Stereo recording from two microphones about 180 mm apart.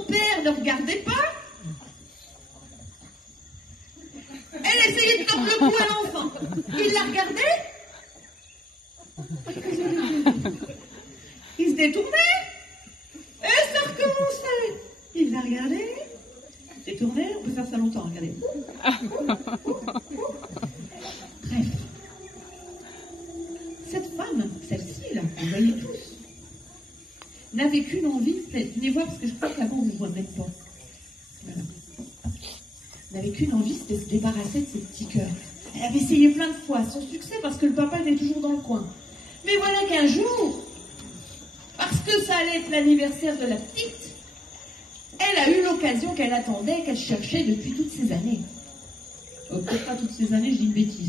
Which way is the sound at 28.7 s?
50° left (ahead or behind).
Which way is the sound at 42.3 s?
Centre (ahead or behind).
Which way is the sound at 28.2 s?
50° left (ahead or behind).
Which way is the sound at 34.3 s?
Centre (ahead or behind).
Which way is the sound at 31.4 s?
Centre (ahead or behind).